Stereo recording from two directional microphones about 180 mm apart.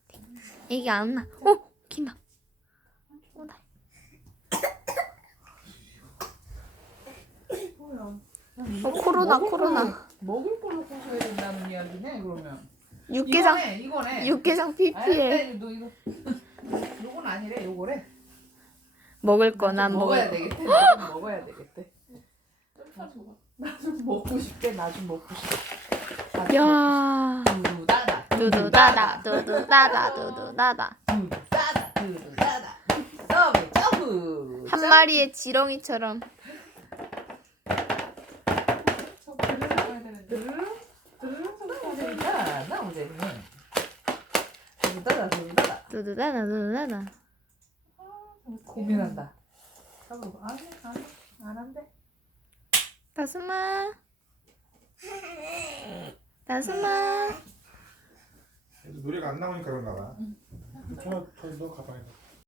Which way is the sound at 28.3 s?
10° right (ahead or behind).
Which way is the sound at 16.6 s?
5° right (ahead or behind).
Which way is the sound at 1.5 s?
10° right (ahead or behind).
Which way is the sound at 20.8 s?
10° right (ahead or behind).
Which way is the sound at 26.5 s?
10° right (ahead or behind).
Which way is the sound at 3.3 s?
10° right (ahead or behind).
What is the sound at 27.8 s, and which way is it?
Chopping, centre (ahead or behind).